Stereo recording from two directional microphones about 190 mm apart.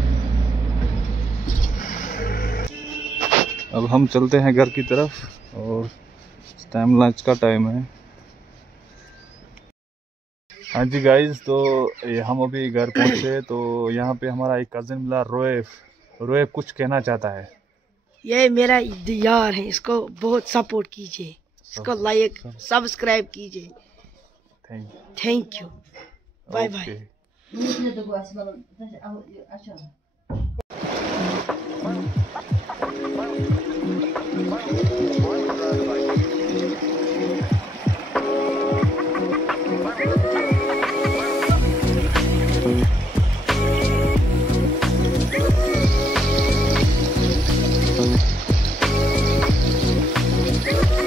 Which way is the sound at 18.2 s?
10° left (ahead or behind).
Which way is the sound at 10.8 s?
5° right (ahead or behind).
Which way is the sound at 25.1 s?
10° left (ahead or behind).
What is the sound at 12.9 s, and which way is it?
Speech, 15° left (ahead or behind).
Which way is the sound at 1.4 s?
45° left (ahead or behind).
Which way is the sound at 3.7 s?
Centre (ahead or behind).